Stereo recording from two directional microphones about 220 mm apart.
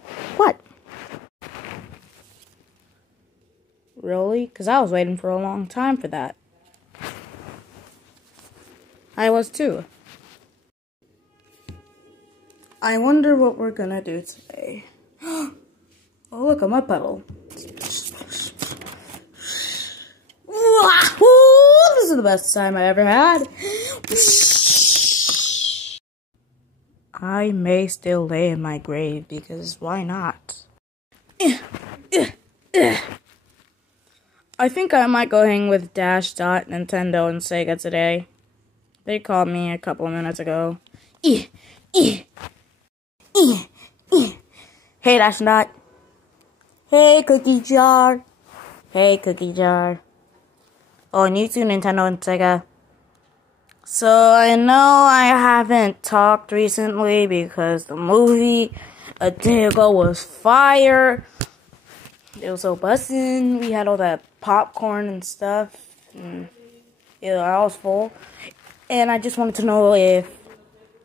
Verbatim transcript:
What? Really? Because I was waiting for a long time for that. I was too. I wonder what we're gonna do today. Oh, look, a mud puddle. This is the best time I ever had. I may still lay in my grave because why not? I think I might go hang with Dash, Dot, Nintendo, and Sega today. They called me a couple of minutes ago. Hey, Dash and Dot. Hey, Cookie Jar. Hey, Cookie Jar. Oh, and you too, Nintendo and Sega. So, I know I haven't talked recently because the movie a day ago was fire. It was so bussin'. We had all that popcorn and stuff. And, yeah, I was full. And I just wanted to know if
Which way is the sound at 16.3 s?
10° left (ahead or behind).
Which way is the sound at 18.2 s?
15° left (ahead or behind).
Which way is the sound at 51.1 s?
5° right (ahead or behind).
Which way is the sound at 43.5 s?
15° left (ahead or behind).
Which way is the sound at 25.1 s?
35° left (ahead or behind).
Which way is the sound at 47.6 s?
20° left (ahead or behind).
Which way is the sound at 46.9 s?
20° left (ahead or behind).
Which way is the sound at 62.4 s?
Centre (ahead or behind).